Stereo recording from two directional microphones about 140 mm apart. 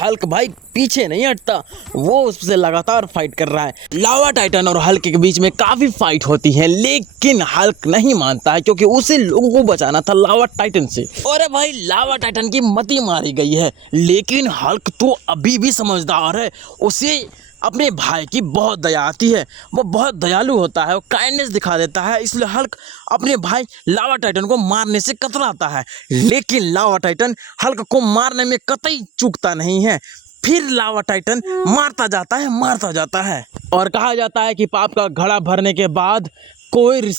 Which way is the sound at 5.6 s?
55° right (ahead or behind).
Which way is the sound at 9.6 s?
45° right (ahead or behind).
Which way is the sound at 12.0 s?
45° right (ahead or behind).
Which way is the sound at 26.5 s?
50° right (ahead or behind).